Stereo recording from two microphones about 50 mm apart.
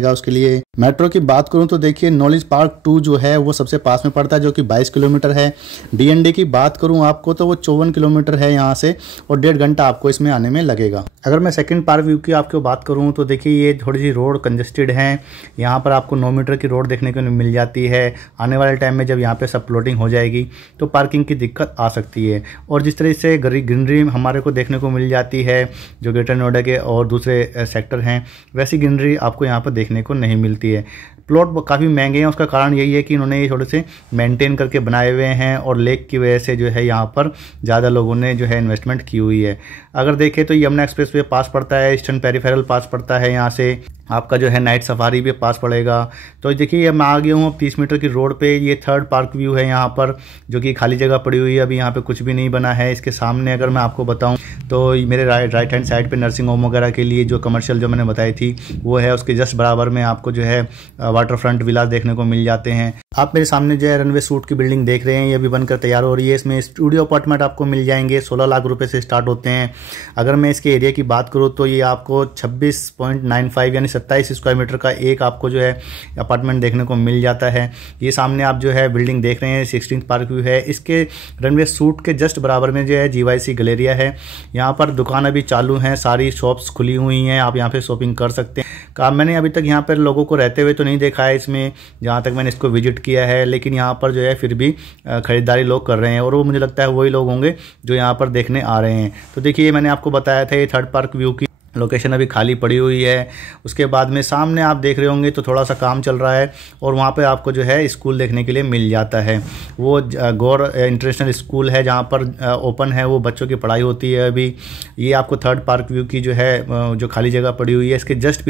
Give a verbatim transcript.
उसके लिए। मेट्रो की बात करूं तो देखिए नॉलेज पार्क टू जो है वो सबसे पास में पड़ता है जो कि बाईस किलोमीटर है। डीएनडी की बात करूं आपको तो वो चौवन किलोमीटर है यहाँ से और डेढ़ घंटा आपको इसमें आने में लगेगा। अगर मैं सेकंड पार्क व्यू की आपको बात करूं तो देखिए ये थोड़ी सी रोड कंजेस्टेड है। यहाँ पर आपको नौ मीटर की रोड देखने को मिल जाती है। आने वाले टाइम में जब यहाँ पे सब प्लॉटिंग हो जाएगी तो पार्किंग की दिक्कत आ सकती है। और जिस तरह से ग्रीनरी हमारे को देखने को मिल जाती है जो ग्रेटर नोएडा के और दूसरे सेक्टर हैं वैसी ग्रीनरी आपको यहाँ पर देखने को नहीं मिलती है। प्लॉट काफ़ी महंगे हैं, उसका कारण यही है कि इन्होंने ये थोड़े से मेंटेन करके बनाए हुए हैं और लेक की वजह से जो है यहाँ पर ज़्यादा लोगों ने जो है इन्वेस्टमेंट की हुई है। अगर देखें तो यमुना एक्सप्रेस वे पास पड़ता है, ईस्टर्न पेरिफेरल पास पड़ता है, यहाँ से आपका जो है नाइट सफारी भी पास पड़ेगा। तो देखिए मैं आ गया हूँ अब तीस मीटर की रोड पे। ये थर्ड पार्क व्यू है यहाँ पर जो कि खाली जगह पड़ी हुई है, अभी यहाँ पे कुछ भी नहीं बना है। इसके सामने अगर मैं आपको बताऊँ तो मेरे राइट राइट हैंड साइड पे नर्सिंग होम वगैरह के लिए जो कमर्शियल जो मैंने बताई थी वो है, उसके जस्ट बराबर में आपको जो है वाटर फ्रंट विलास देखने को मिल जाते हैं। आप मेरे सामने जो है रनवे सूट की बिल्डिंग देख रहे हैं, ये भी बनकर तैयार हो रही है। इसमें स्टूडियो अपार्टमेंट आपको मिल जाएंगे, सोलह लाख रुपए से स्टार्ट होते हैं। अगर मैं इसके एरिया की बात करूँ तो ये आपको छब्बीस पॉइंट नाइन फाइव यानी सत्ताईस स्क्वायर मीटर का एक आपको जो है अपार्टमेंट देखने को मिल जाता है। ये सामने आप जो है बिल्डिंग देख रहे हैं सिक्सटीन्थ पार्क व्यू है। इसके रनवे सूट के जस्ट बराबर में जो है जीवाईसी गैलेरिया है। यहाँ पर दुकान अभी चालू हैं, सारी शॉप्स खुली हुई हैं, आप यहाँ पे शॉपिंग कर सकते हैं। काम मैंने अभी तक यहाँ पर लोगों को रहते हुए तो नहीं देखा है इसमें, जहाँ तक मैंने इसको विजिट किया है, लेकिन यहाँ पर जो है फिर भी खरीदारी लोग कर रहे हैं और वो मुझे लगता है वही लोग होंगे जो यहाँ पर देखने आ रहे हैं। तो देखिए मैंने आपको बताया था ये थर्ड पार्क व्यू की लोकेशन अभी खाली पड़ी हुई है। उसके बाद में सामने आप देख रहे होंगे तो थोड़ा सा काम चल रहा है और वहाँ पे आपको जो है स्कूल देखने के लिए मिल जाता है। वो गौर इंटरनेशनल स्कूल है जहाँ पर ओपन है, वो बच्चों की पढ़ाई होती है अभी। ये आपको थर्ड पार्क व्यू की जो है जो खाली जगह पड़ी हुई है इसके जस्ट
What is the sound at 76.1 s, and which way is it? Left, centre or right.
A man's voice, right.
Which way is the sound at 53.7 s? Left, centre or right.
Right.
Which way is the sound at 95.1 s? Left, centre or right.
Right.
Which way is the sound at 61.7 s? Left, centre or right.
Right.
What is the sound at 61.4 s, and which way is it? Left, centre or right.
Speech, right.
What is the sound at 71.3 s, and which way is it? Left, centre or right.
Speech, right.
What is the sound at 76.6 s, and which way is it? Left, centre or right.
Speech, right.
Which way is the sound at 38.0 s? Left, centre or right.
Centre.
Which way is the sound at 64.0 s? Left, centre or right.
Right.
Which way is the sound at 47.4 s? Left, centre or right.
Right.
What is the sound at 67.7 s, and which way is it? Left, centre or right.
Speech, right.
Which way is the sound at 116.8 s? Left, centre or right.
Right.